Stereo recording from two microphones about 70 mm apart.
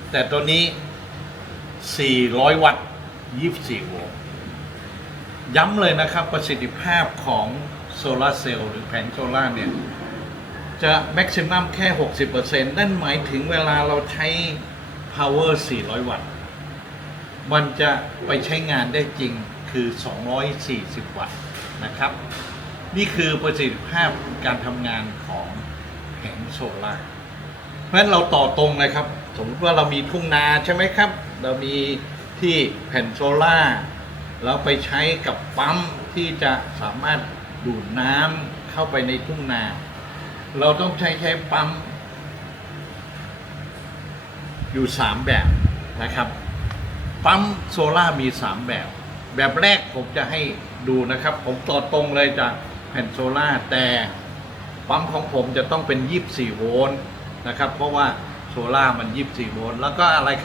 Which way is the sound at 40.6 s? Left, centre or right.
Right.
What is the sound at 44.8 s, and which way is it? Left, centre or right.
A man's voice, centre.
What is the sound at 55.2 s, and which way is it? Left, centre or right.
A man's voice, centre.